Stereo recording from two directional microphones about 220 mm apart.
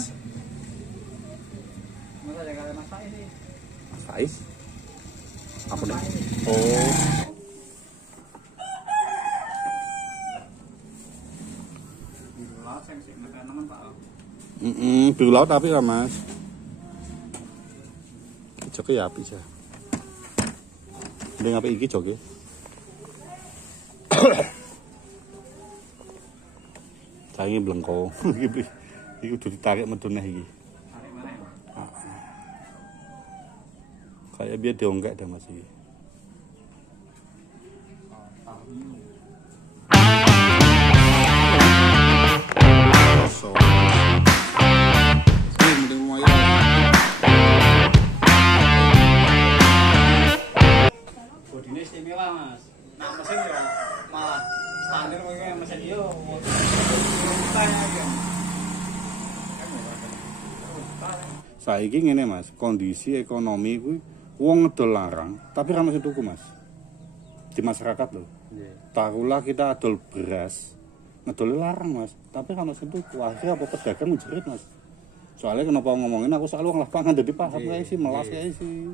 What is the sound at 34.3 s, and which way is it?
A man's voice, 35° right (ahead or behind).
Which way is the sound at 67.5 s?
40° right (ahead or behind).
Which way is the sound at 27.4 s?
30° right (ahead or behind).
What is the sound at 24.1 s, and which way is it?
Cough, 10° left (ahead or behind).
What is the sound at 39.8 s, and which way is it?
Music, centre (ahead or behind).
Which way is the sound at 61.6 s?
35° right (ahead or behind).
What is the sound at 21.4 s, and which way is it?
Speech, 35° right (ahead or behind).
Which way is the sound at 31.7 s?
35° right (ahead or behind).